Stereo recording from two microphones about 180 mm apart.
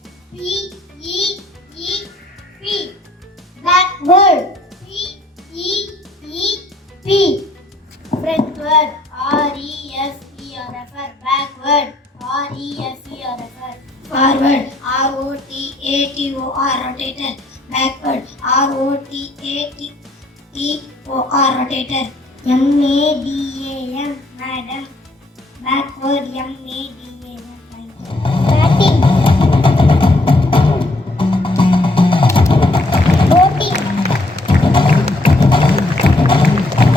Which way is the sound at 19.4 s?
35° left (ahead or behind).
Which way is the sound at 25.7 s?
35° left (ahead or behind).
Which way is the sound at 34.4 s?
25° left (ahead or behind).